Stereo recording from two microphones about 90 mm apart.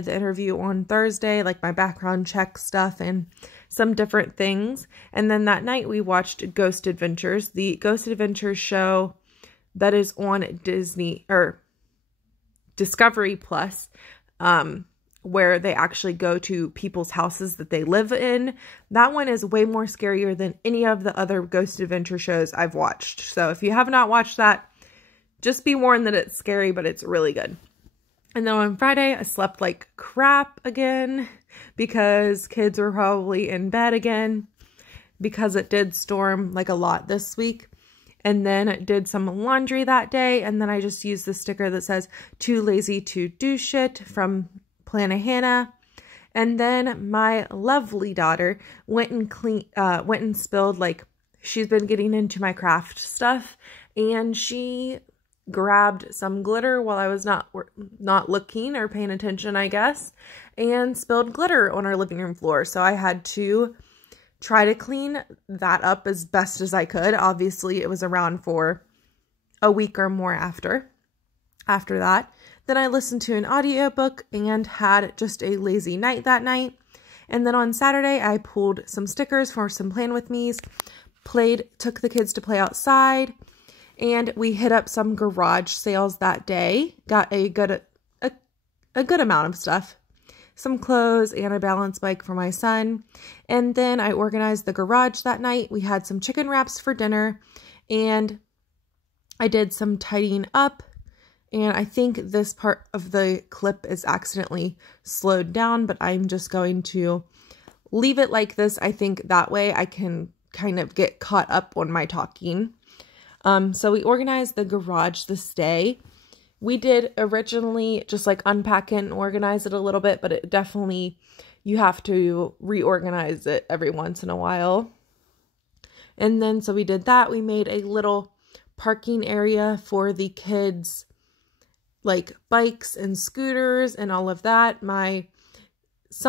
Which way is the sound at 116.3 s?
60° left (ahead or behind).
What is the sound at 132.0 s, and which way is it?
Speech, 55° left (ahead or behind).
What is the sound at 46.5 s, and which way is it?
A woman's voice, 30° left (ahead or behind).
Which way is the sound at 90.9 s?
30° left (ahead or behind).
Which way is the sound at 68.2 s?
30° left (ahead or behind).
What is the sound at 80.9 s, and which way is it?
Speech, 50° left (ahead or behind).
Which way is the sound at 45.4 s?
30° left (ahead or behind).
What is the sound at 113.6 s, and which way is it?
Speech, 65° left (ahead or behind).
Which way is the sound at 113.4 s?
65° left (ahead or behind).